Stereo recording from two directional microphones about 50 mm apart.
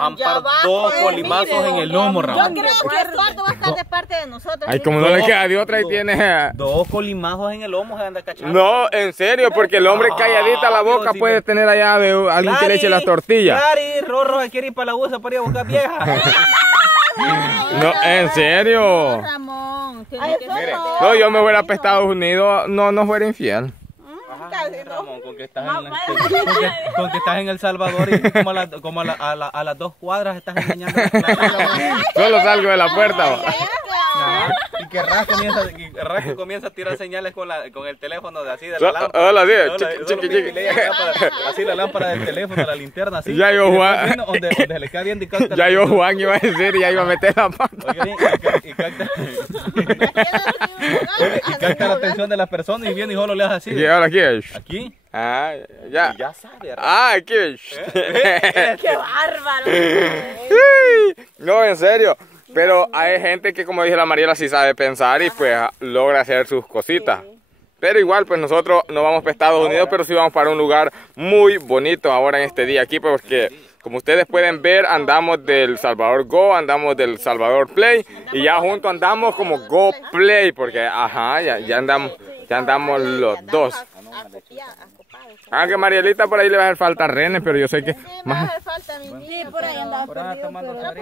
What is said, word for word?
Amparo, dos polimazos en el lomo, Ramón. Yo creo que Eduardo va a estar de parte de nosotros. Ay, como no le queda de otra y tiene... Dos colimazos en el lomo se anda cachando. No, en serio, porque el hombre calladita la boca puede tener allá de alguien que le eche las tortillas. Clary, Rorro se quiere ir para la U S A para ir a buscar vieja. No, en serio. Ramón, no, yo me hubiera para Estados Unidos, no, no fuera infiel. Ramón, con que estás en, con que, con que estás en El Salvador y como, a, la, como a, la, a, la, a las dos cuadras estás enseñando la clase. Solo salgo de la puerta. No, y que Ras comienza, que comienza a tirar señales con, la, con el teléfono de así de la so, lámpara. Hola, sí, no, chiqui, chiqui, chiqui. Lámpara, así la lámpara del teléfono, la linterna, así. Ya yo Juan. Donde, donde le queda bien de capta. Ya yo Juan iba a decir, ya iba a meter la pata. Oiga, y, y, y capta. Y capta la atención de las personas y viene y solo le hace así. ¿Y ahora aquí? Aquí. Ah, ya. Ya sabe. Ah, aquí. ¿Eh? Qué bárbaro. No, en serio. Pero hay gente que, como dije la Mariela, sí sabe pensar y pues logra hacer sus cositas. Sí. Pero igual, pues nosotros no vamos para Estados Unidos, pero sí vamos para un lugar muy bonito ahora en este día aquí, porque como ustedes pueden ver, andamos del Salvador Go, andamos del Salvador Play y ya juntos andamos como Go Play, porque ajá, ya, ya andamos, ya andamos los dos. Aunque Marielita por ahí le va a hacer falta renes, pero yo sé que... Sí, me va a hacer falta mi niño, por ahí andaba perdido.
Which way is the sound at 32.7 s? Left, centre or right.
Left.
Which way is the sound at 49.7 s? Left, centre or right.
Centre.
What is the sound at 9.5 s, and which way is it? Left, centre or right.
Speech, right.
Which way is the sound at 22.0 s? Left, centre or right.
Left.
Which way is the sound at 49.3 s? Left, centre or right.
Right.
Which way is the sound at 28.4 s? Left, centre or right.
Centre.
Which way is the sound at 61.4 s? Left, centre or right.
Centre.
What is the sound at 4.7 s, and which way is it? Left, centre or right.
Speech, centre.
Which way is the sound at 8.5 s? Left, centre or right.
Centre.